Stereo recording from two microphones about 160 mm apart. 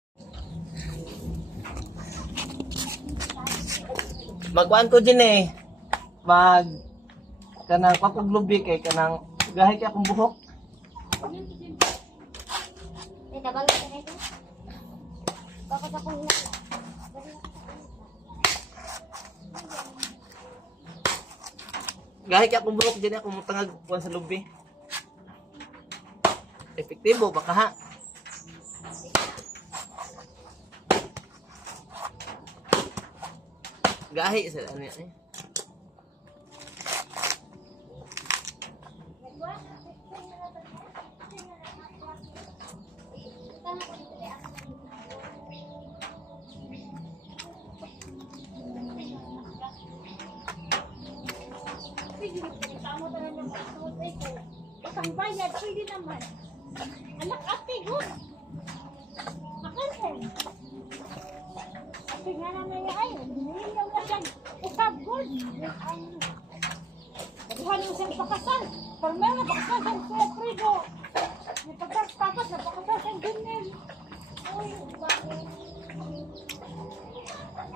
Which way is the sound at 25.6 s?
90° left.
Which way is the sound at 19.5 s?
20° right (ahead or behind).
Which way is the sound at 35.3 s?
20° right (ahead or behind).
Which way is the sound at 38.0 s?
20° right (ahead or behind).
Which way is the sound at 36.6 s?
15° right (ahead or behind).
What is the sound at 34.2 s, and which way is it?
Speech, centre (ahead or behind).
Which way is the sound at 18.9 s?
20° right (ahead or behind).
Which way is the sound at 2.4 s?
20° right (ahead or behind).